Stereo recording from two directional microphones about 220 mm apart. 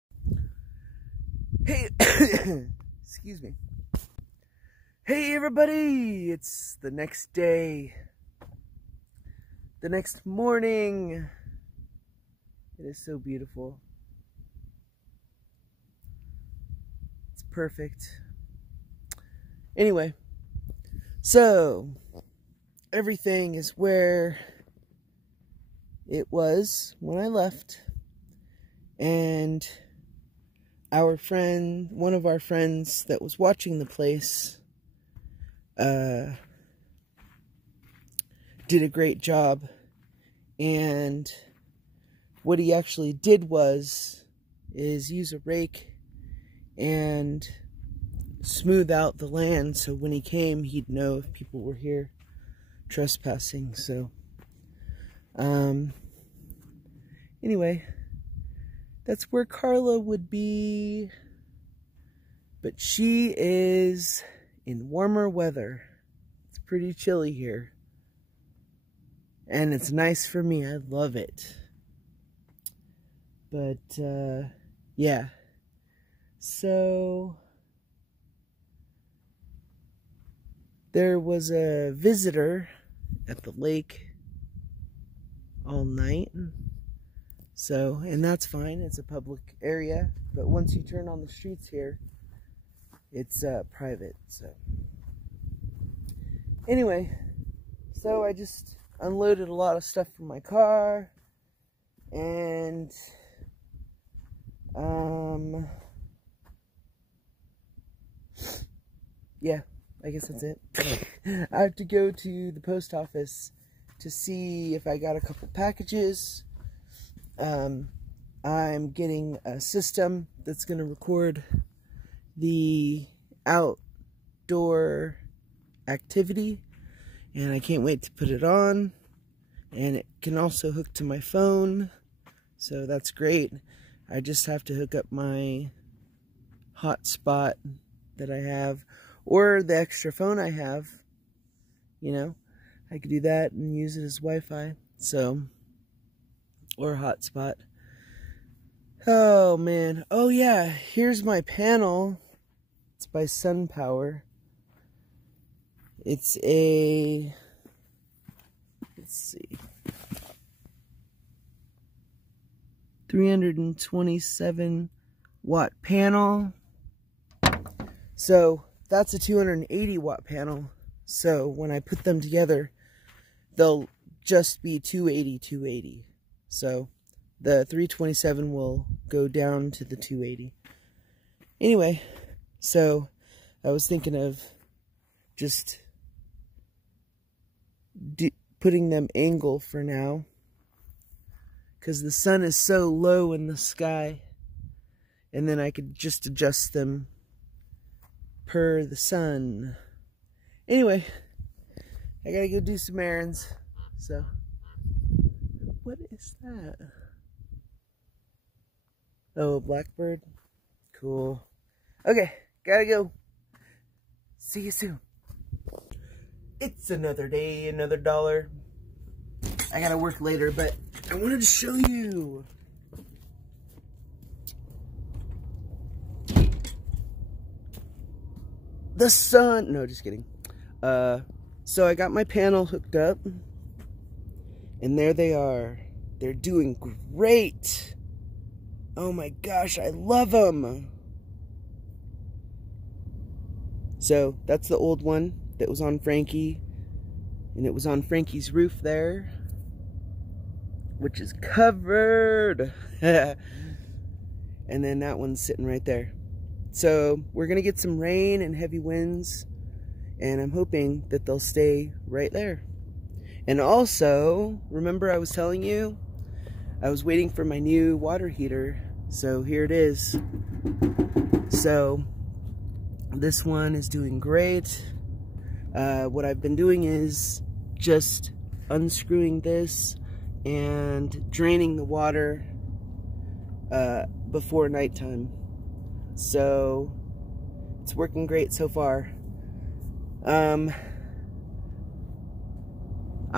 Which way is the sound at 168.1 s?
15° right (ahead or behind).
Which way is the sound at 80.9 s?
15° right (ahead or behind).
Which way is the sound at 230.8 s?
Centre (ahead or behind).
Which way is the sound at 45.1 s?
20° right (ahead or behind).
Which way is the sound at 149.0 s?
20° right (ahead or behind).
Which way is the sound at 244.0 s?
Centre (ahead or behind).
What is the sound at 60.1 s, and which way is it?
Speech, 20° right (ahead or behind).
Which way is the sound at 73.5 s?
25° right (ahead or behind).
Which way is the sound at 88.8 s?
10° right (ahead or behind).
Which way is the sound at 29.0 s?
25° right (ahead or behind).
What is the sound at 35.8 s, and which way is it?
Speech, 30° right (ahead or behind).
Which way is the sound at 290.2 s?
5° right (ahead or behind).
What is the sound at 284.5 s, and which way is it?
Speech, 5° right (ahead or behind).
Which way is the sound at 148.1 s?
15° right (ahead or behind).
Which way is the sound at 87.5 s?
25° right (ahead or behind).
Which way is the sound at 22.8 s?
20° right (ahead or behind).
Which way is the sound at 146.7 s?
30° right (ahead or behind).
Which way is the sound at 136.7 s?
25° right (ahead or behind).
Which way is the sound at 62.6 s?
20° right (ahead or behind).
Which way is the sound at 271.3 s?
10° right (ahead or behind).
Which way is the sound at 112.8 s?
15° right (ahead or behind).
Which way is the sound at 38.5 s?
30° right (ahead or behind).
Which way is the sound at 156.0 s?
30° right (ahead or behind).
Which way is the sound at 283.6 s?
5° right (ahead or behind).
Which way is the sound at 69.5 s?
10° right (ahead or behind).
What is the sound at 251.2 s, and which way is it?
Speech, 5° left (ahead or behind).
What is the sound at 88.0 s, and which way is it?
Speech, 50° right (ahead or behind).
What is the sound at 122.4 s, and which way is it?
Speech, 20° right (ahead or behind).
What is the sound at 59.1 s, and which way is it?
Speech, 10° right (ahead or behind).